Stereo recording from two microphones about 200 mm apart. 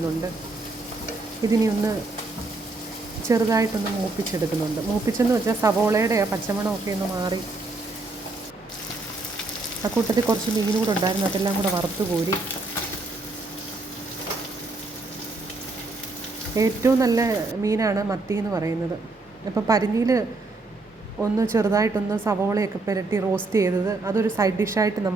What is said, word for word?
ുണ്ട് ഇതിനി ഒന്ന് ചെറുതായിട്ടൊന്ന് മൂപ്പിച്ചെടുക്കുന്നുണ്ട്. മൂപ്പിച്ചെന്ന് വെച്ചാൽ സവോളയുടെ ആ പച്ചമണമൊക്കെ ഒന്ന് മാറി. ആ കൂട്ടത്തിൽ കുറച്ച് മീനും കൂടെ ഉണ്ടായിരുന്നു, അതെല്ലാം കൂടെ വറുത്ത് കോരി. ഏറ്റവും നല്ല മീനാണ് മത്തി എന്ന് പറയുന്നത്. അപ്പോൾ പരിഞ്ഞിയിൽ ഒന്ന് ചെറുതായിട്ടൊന്ന് സവോളയൊക്കെ പുരട്ടി റോസ്റ്റ് ചെയ്തത് അതൊരു സൈഡ് ഡിഷായിട്ട് നമ്മൾ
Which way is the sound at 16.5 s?
15° right (ahead or behind).